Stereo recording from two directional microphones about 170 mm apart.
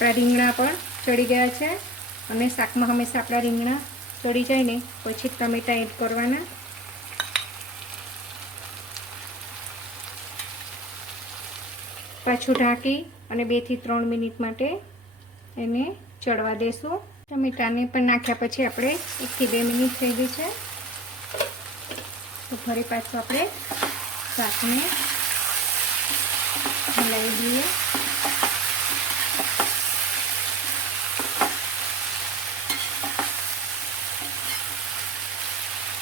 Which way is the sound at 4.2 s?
40° left (ahead or behind).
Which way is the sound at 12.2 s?
45° left (ahead or behind).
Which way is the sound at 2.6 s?
55° left (ahead or behind).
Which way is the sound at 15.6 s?
45° left (ahead or behind).